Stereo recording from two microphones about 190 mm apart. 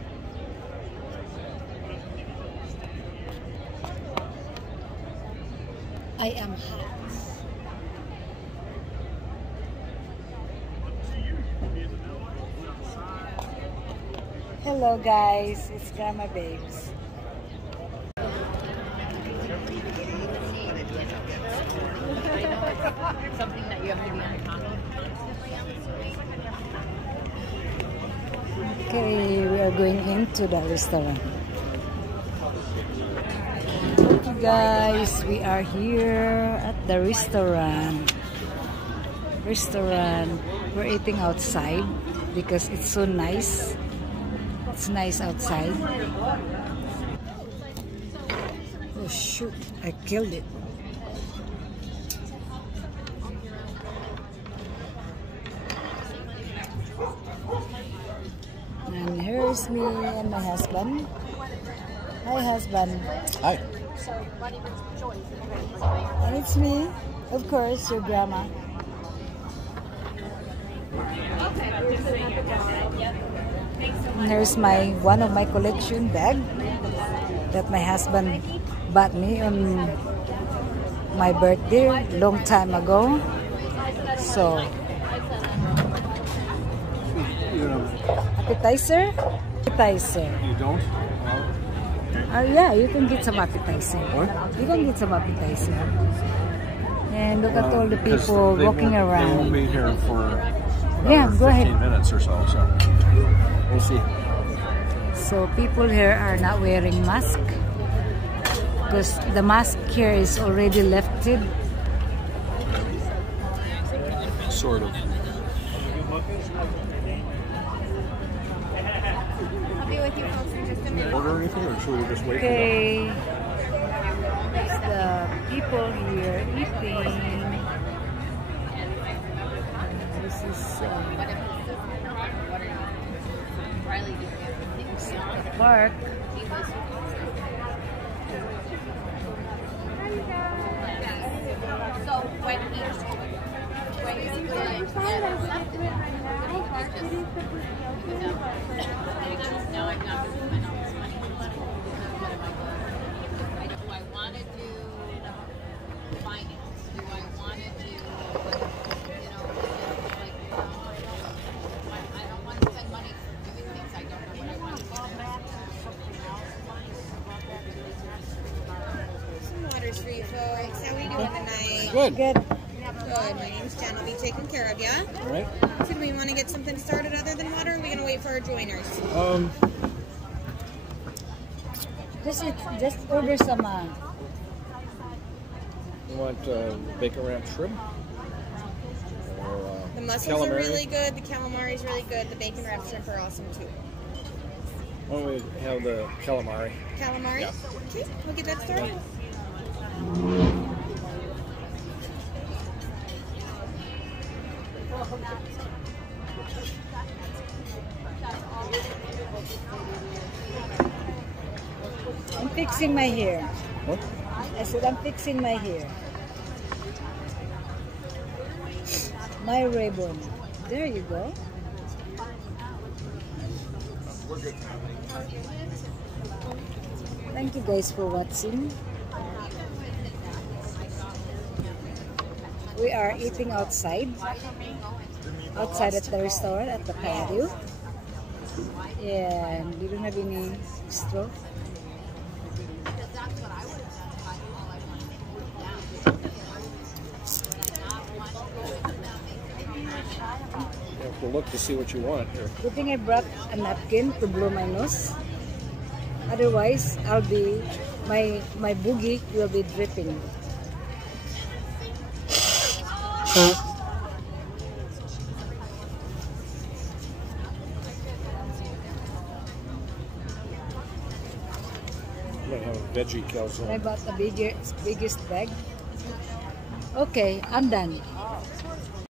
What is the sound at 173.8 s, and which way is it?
Speech, 55° left (ahead or behind).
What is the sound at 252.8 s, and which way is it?
Speech, 5° left (ahead or behind).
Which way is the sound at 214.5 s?
Centre (ahead or behind).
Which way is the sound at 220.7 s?
10° left (ahead or behind).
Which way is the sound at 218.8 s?
10° left (ahead or behind).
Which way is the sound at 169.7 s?
50° left (ahead or behind).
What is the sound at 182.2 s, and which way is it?
Speech, centre (ahead or behind).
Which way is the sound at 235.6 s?
10° left (ahead or behind).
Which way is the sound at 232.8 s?
10° left (ahead or behind).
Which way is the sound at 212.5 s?
5° left (ahead or behind).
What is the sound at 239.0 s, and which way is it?
Speech, 5° left (ahead or behind).